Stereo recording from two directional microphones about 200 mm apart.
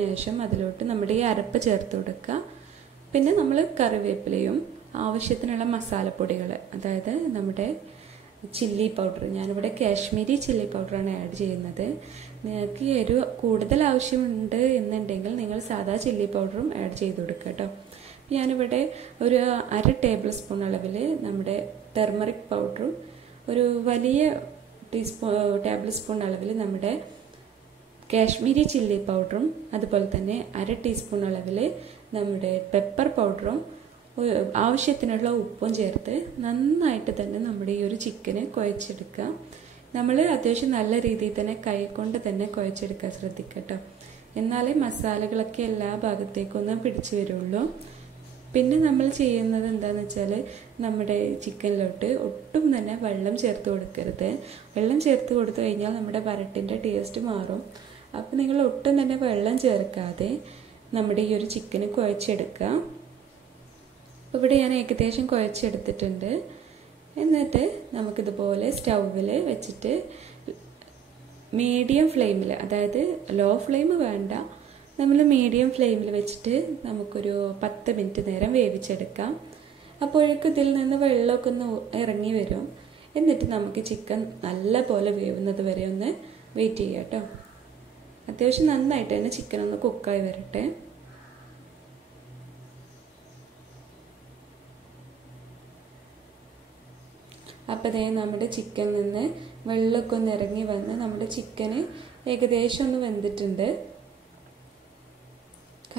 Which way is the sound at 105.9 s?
25° right (ahead or behind).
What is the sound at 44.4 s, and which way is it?
A woman's voice, 35° right (ahead or behind).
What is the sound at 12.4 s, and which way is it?
A woman's voice, 30° right (ahead or behind).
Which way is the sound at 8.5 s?
30° right (ahead or behind).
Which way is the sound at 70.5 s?
30° right (ahead or behind).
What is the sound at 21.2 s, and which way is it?
A woman's voice, 30° right (ahead or behind).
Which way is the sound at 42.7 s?
35° right (ahead or behind).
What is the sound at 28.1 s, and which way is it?
A woman's voice, 35° right (ahead or behind).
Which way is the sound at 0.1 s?
35° right (ahead or behind).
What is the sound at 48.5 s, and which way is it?
A woman's voice, 35° right (ahead or behind).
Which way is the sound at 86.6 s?
30° right (ahead or behind).